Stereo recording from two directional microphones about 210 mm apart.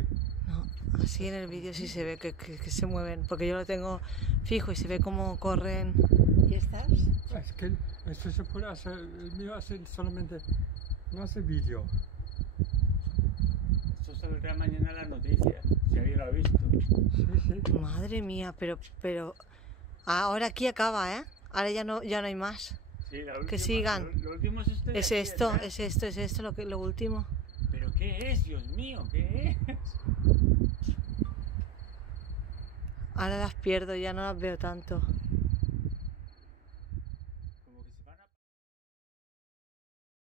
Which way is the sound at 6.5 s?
35° right (ahead or behind).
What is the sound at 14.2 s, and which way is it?
Speech, 50° right (ahead or behind).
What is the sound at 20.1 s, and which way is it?
Quack, centre (ahead or behind).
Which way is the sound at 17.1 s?
5° right (ahead or behind).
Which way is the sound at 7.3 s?
10° left (ahead or behind).